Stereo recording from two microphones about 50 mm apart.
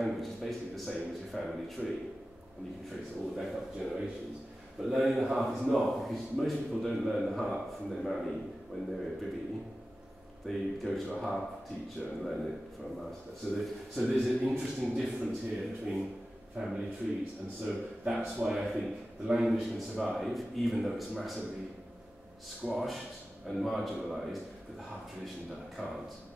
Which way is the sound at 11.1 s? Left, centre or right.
Centre.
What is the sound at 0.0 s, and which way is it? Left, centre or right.
A man's voice, centre.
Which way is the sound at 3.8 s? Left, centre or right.
Centre.